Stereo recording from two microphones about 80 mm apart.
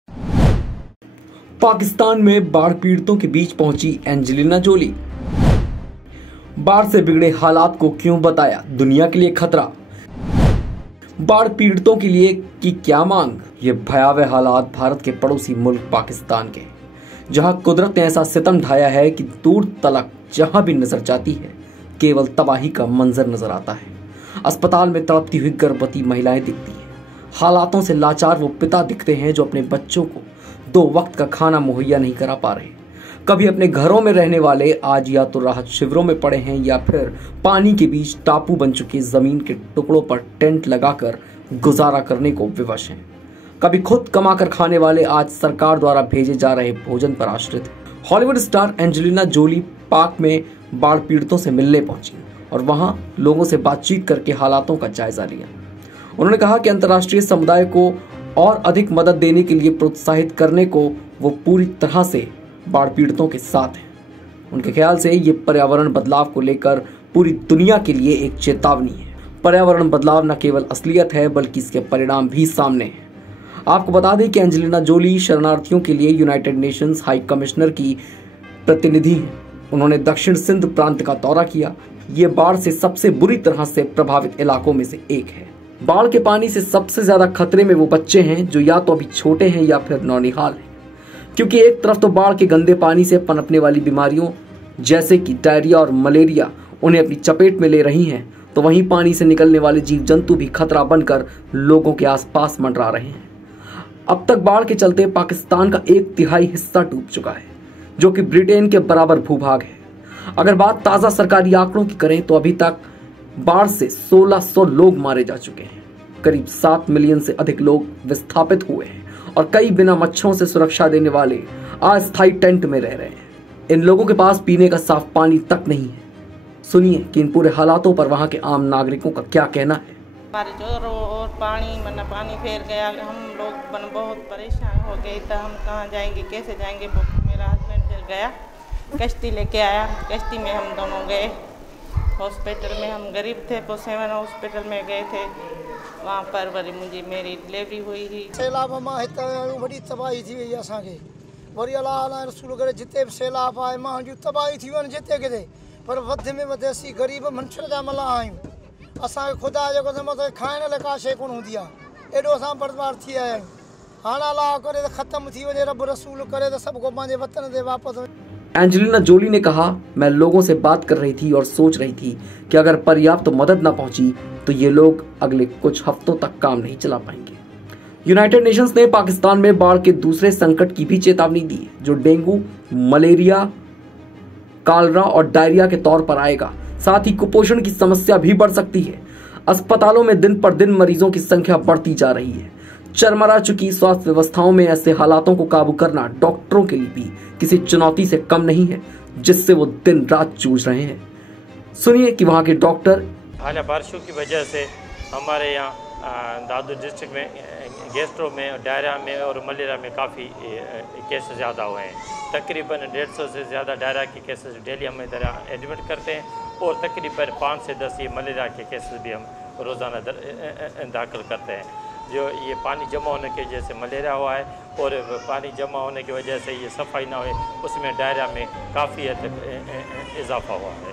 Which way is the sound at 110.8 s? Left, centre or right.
Centre.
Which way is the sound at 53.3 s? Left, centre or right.
Right.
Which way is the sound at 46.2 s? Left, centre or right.
Right.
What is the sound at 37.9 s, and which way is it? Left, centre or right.
Speech, right.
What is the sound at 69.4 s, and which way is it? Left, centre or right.
Speech, right.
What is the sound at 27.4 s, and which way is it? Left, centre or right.
Speech, right.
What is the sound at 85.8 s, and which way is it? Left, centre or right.
Speech, right.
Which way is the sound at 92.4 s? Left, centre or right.
Centre.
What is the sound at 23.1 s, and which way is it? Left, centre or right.
Speech, right.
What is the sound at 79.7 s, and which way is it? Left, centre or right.
Speech, right.